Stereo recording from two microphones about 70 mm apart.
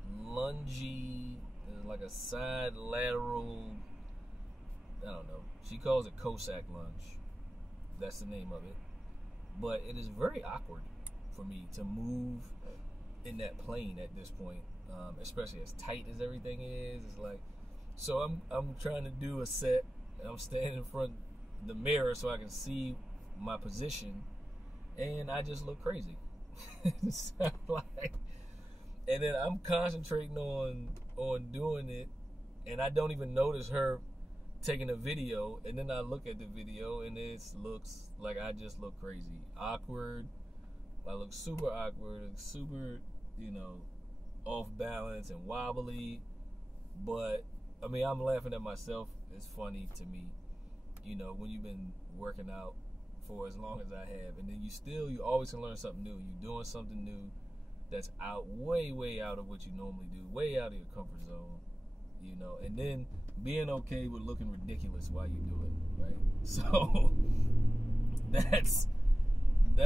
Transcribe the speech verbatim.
lungy, like a side lateral, I don't know. She calls it Cossack lunge. That's the name of it. But it is very awkward for me to move in that plane at this point, um, especially as tight as everything is. It's like, so I'm I'm trying to do a set, and I'm standing in front of the mirror so I can see my position, and I just look crazy. So like, and then I'm concentrating on on doing it, and I don't even notice her taking a video, and then I look at the video, and it looks like I just look crazy, awkward. I look super awkward, super, you know, off balance and wobbly. But I mean, I'm laughing at myself. It's funny to me, you know, when you've been working out for as long as I have, and then you still, you always can learn something new. You're doing something new that's out, way, way out of what you normally do, way out of your comfort zone, you know, and then being okay with looking ridiculous while you do it, right? So that's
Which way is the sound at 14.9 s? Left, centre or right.
Centre.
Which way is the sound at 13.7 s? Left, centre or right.
Centre.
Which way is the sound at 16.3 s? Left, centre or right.
Centre.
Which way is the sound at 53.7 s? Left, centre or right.
Centre.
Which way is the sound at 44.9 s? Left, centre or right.
Centre.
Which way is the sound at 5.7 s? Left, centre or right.
Centre.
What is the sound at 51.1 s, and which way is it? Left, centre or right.
Speech, centre.